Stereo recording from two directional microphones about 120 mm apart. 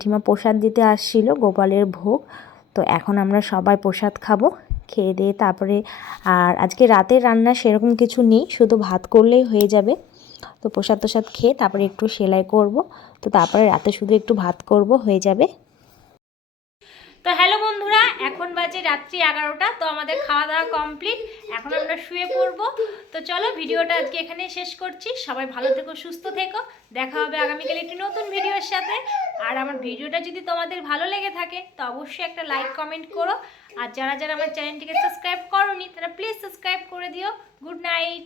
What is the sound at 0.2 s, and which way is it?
Speech, 25° left (ahead or behind).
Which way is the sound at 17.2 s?
Centre (ahead or behind).